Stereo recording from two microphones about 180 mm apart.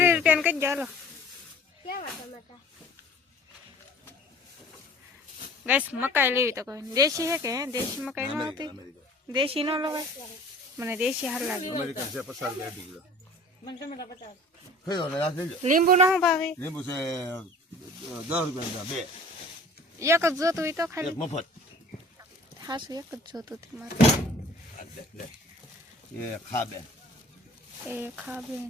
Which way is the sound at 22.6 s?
25° right (ahead or behind).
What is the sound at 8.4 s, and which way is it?
Speech, 25° right (ahead or behind).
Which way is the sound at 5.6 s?
10° right (ahead or behind).